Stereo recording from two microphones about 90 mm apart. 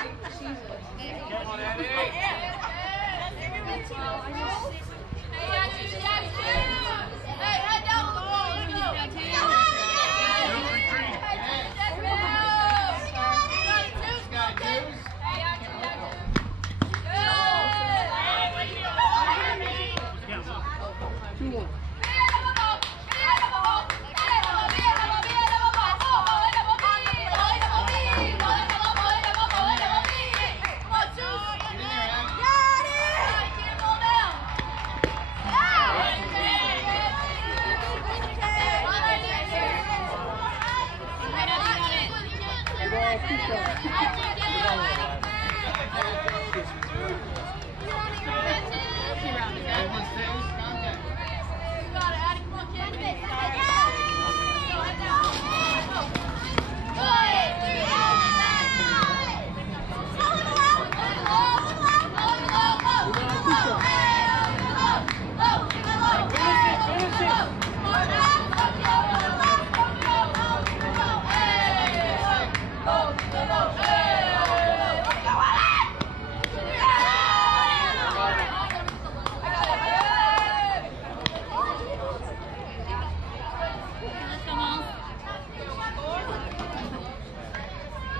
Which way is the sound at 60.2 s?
25° left (ahead or behind).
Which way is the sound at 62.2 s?
30° left (ahead or behind).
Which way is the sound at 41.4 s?
25° left (ahead or behind).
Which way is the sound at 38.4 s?
30° left (ahead or behind).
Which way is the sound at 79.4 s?
35° left (ahead or behind).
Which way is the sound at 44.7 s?
30° left (ahead or behind).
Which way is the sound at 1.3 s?
15° left (ahead or behind).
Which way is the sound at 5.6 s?
30° left (ahead or behind).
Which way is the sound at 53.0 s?
30° left (ahead or behind).